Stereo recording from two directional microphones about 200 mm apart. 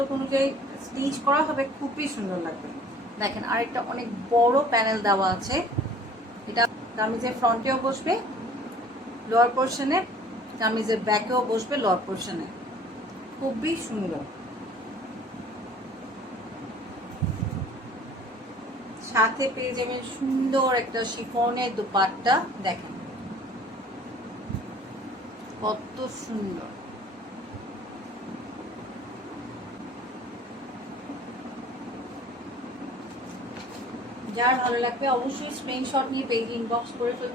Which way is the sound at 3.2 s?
15° right (ahead or behind).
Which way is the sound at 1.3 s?
10° right (ahead or behind).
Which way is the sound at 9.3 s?
15° right (ahead or behind).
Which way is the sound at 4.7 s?
20° right (ahead or behind).